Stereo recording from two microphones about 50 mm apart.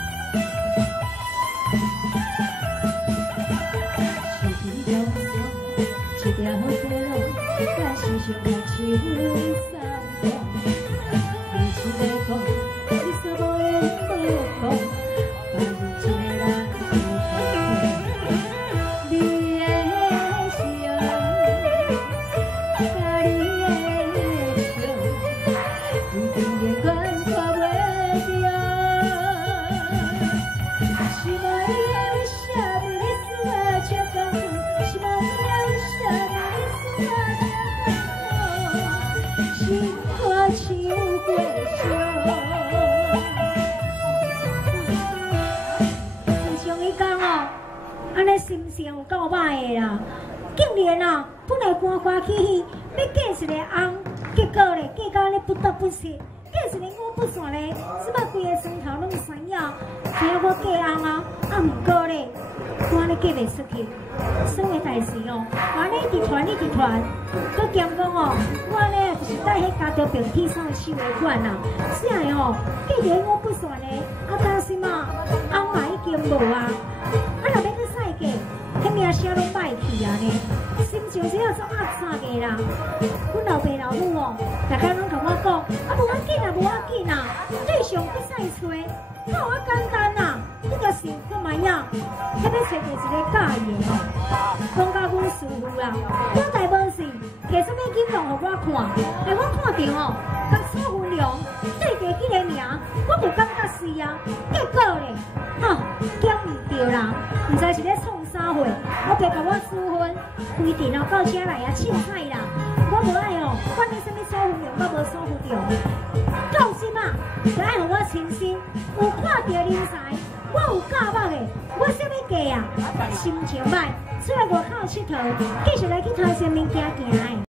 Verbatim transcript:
够歹的啦！竟然啊，本来欢欢喜喜要嫁一个翁，结果咧嫁到咧不得不舍，嫁一个我不算咧，即摆规个床头拢山药，只要我嫁翁啊，啊毋过咧，我咧嫁袂出去，算个代志哦，我咧一直传一直传，佮兼讲哦，我咧就是带迄家条病体上收尾管啦，只系哦，嫁着我不算咧，啊但是嘛，翁嘛已经无啊，啊若要去再嫁。 迄名声拢歹去啊呢，心情只要做压差个啦。阮老爸老母哦，大家拢同我讲，啊无要紧啊，无要紧啊，对象去再找，哪有啊简单啊？你就是干嘛样？特别找着一个介意的哦，讲到阮师傅啦，我大本事，摕什么景象互我看，让我看到哦，甲楚文良对着迄个名，我就感觉是啊。结果咧，吼，捡唔着啦，唔知是咧创。 三岁，我爸甲我私婚，规定哦到车来啊凊彩啦。我无爱哦，管你什么错分用，我无错分着。放心啊，就爱互我亲身有看到人才，我有教目的，我啥物嫁啊？心情歹，出来外口佚佗，继续来去台山物件行的。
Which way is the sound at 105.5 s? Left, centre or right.
Right.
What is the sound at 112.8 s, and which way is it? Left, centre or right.
Music, right.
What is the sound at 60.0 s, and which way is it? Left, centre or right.
Speech, right.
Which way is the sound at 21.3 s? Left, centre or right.
Right.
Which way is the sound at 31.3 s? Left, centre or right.
Right.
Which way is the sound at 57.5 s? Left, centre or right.
Right.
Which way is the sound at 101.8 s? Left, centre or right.
Right.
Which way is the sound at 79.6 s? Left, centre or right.
Right.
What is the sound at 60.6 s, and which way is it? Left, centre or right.
A woman's voice, right.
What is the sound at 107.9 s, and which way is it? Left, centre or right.
A woman's voice, right.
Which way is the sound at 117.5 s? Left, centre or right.
Right.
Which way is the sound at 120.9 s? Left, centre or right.
Right.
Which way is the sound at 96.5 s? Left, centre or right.
Right.